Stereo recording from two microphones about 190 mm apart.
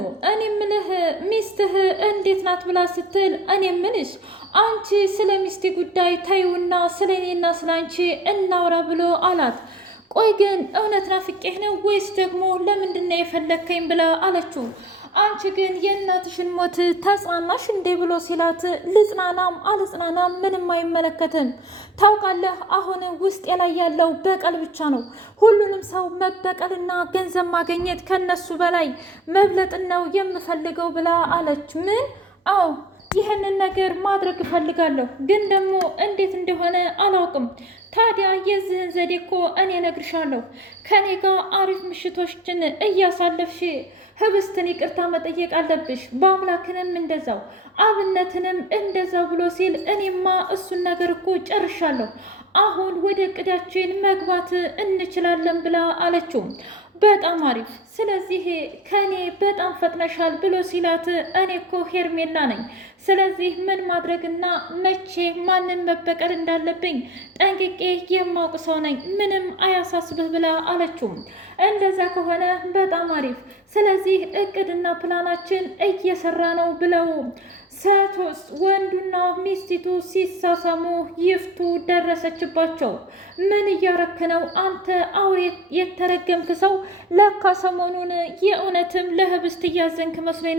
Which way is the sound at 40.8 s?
65° right (ahead or behind).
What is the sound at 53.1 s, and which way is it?
A woman's voice, 40° right (ahead or behind).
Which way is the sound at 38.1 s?
65° right (ahead or behind).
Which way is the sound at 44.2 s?
40° right (ahead or behind).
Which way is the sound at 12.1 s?
60° right (ahead or behind).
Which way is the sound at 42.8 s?
55° right (ahead or behind).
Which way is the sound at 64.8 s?
65° right (ahead or behind).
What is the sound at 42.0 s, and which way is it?
A woman's voice, 35° right (ahead or behind).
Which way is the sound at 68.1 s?
70° right (ahead or behind).